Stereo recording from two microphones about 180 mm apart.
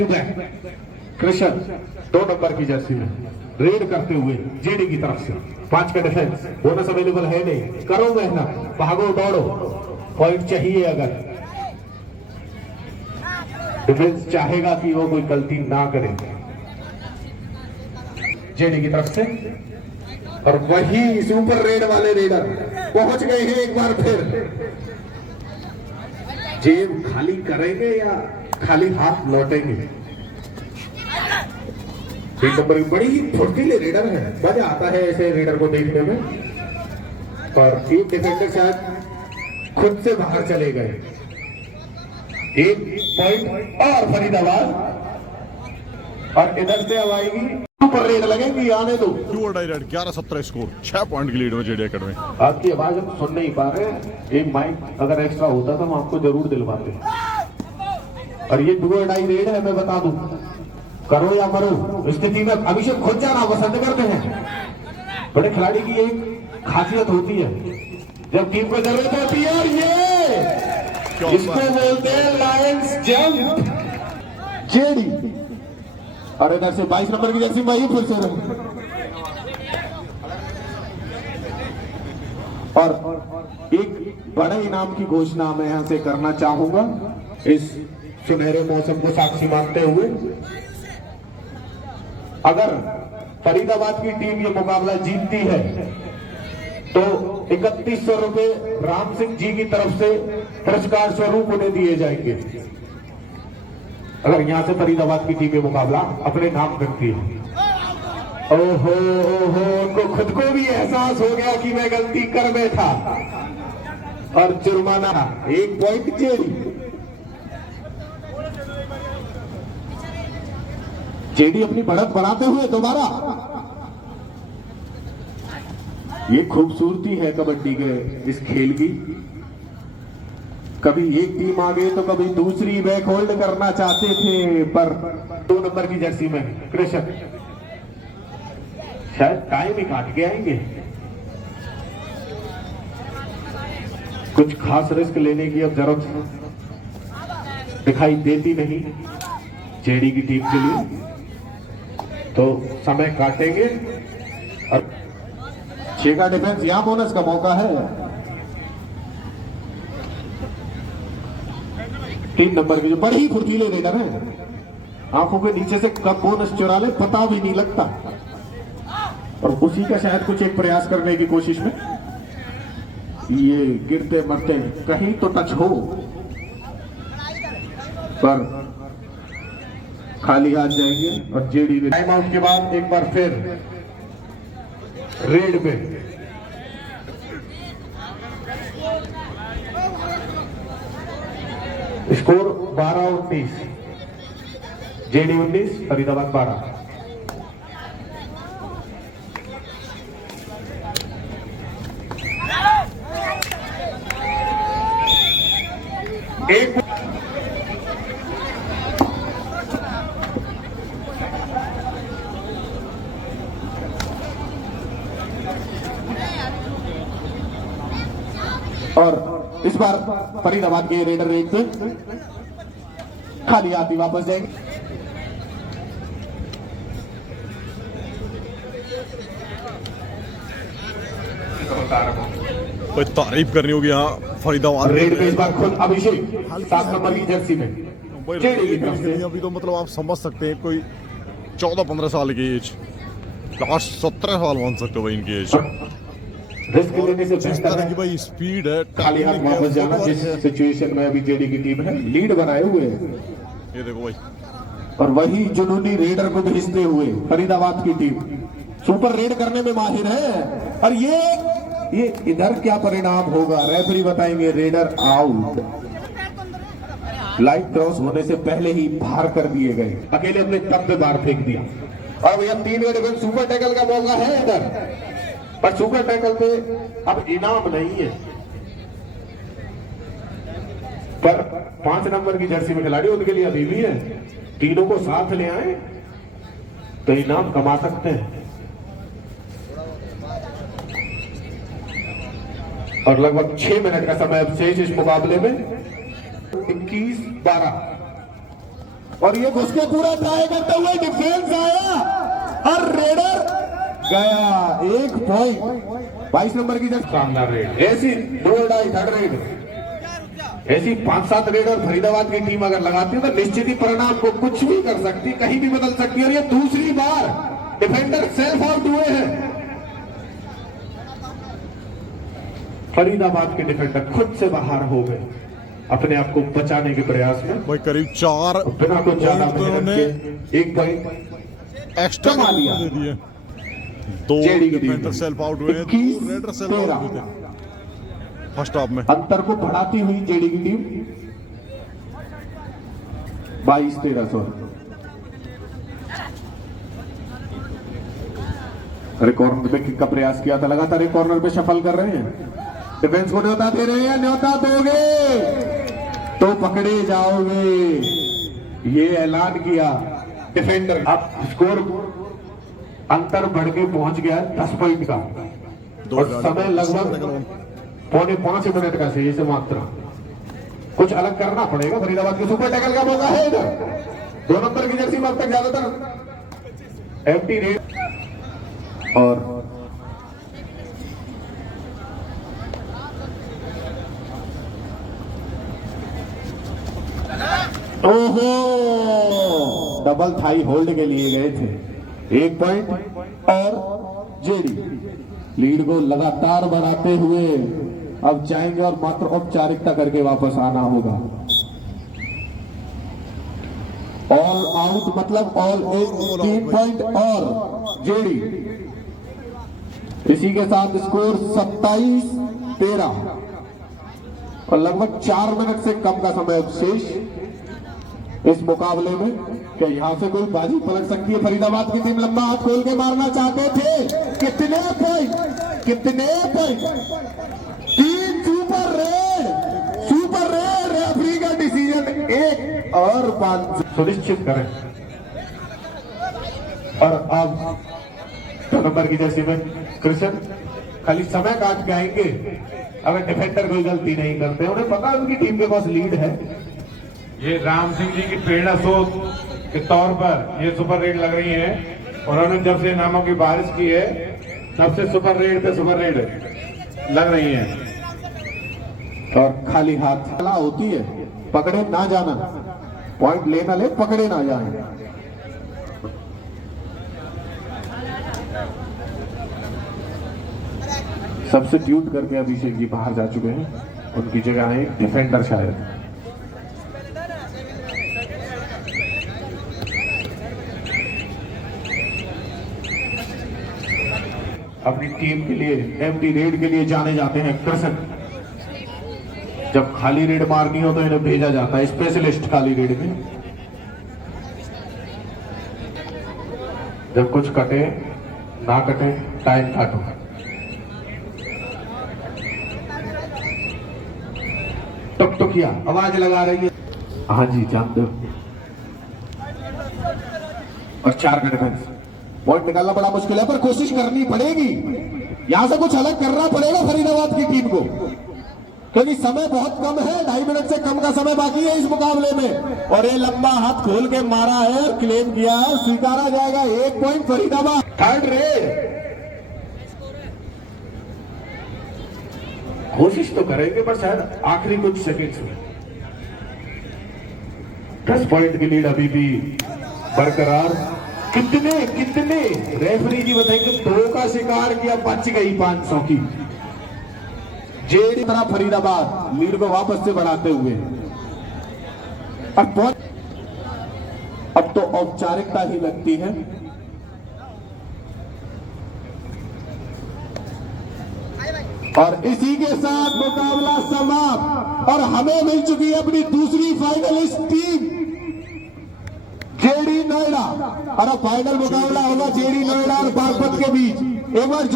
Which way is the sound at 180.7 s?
75° right (ahead or behind).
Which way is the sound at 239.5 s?
20° left (ahead or behind).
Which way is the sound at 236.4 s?
15° left (ahead or behind).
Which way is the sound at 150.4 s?
5° right (ahead or behind).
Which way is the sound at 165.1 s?
30° right (ahead or behind).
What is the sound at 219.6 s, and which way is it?
A man's voice, 25° right (ahead or behind).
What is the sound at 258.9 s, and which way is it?
A man's voice, 40° right (ahead or behind).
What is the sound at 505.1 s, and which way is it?
A man's voice, 25° right (ahead or behind).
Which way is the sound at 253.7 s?
Centre (ahead or behind).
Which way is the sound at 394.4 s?
30° right (ahead or behind).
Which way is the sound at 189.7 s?
60° right (ahead or behind).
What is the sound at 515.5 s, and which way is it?
A man's voice, 25° right (ahead or behind).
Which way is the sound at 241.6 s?
10° left (ahead or behind).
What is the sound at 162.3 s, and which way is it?
Speech, 30° right (ahead or behind).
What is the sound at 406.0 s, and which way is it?
Speech, 20° left (ahead or behind).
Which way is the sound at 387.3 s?
10° right (ahead or behind).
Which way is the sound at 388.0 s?
30° right (ahead or behind).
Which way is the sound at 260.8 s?
45° right (ahead or behind).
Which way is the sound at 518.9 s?
25° right (ahead or behind).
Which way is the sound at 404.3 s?
25° right (ahead or behind).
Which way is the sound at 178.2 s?
20° right (ahead or behind).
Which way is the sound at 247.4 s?
20° left (ahead or behind).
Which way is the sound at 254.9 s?
25° right (ahead or behind).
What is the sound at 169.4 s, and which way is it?
A man's voice, 25° right (ahead or behind).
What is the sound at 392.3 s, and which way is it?
A man's voice, 45° right (ahead or behind).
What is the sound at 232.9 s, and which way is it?
A man's voice, centre (ahead or behind).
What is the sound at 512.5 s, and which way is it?
A man's voice, 25° right (ahead or behind).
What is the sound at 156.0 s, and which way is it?
Speech, 25° right (ahead or behind).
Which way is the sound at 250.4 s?
60° left (ahead or behind).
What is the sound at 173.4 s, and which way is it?
A man's voice, 25° right (ahead or behind).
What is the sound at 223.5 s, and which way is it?
A man's voice, 25° right (ahead or behind).